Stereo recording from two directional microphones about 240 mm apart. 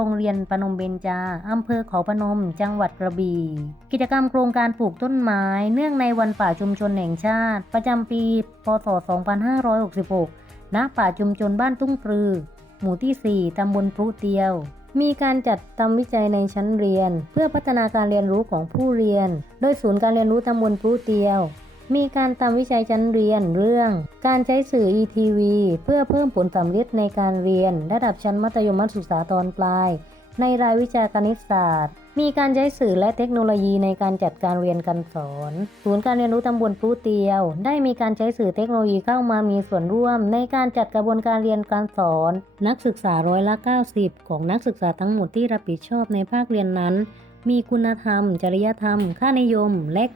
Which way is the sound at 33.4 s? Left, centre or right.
Centre.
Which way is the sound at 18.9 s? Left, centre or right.
Centre.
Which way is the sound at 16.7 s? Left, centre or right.
Centre.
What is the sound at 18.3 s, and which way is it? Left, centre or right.
Speech, right.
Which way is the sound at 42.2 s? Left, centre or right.
Right.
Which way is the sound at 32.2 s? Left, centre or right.
Centre.